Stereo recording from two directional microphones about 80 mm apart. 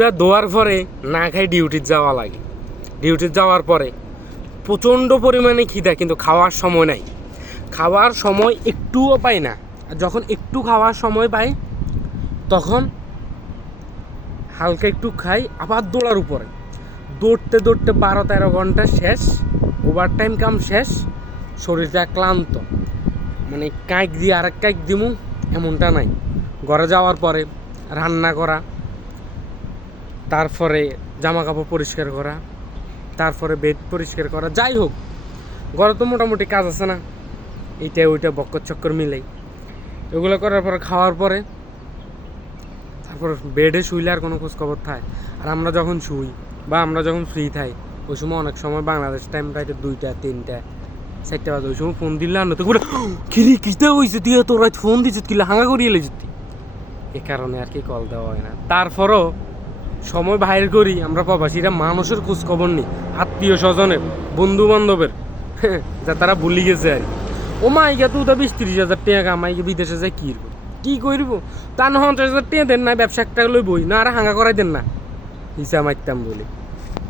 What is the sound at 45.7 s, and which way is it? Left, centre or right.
Speech, right.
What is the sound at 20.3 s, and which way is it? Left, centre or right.
Speech, right.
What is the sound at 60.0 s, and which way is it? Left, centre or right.
A man's voice, right.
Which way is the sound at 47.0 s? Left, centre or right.
Centre.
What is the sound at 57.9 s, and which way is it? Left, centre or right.
Speech, right.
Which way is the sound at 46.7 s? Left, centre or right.
Right.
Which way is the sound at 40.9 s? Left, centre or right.
Right.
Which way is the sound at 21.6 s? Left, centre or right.
Right.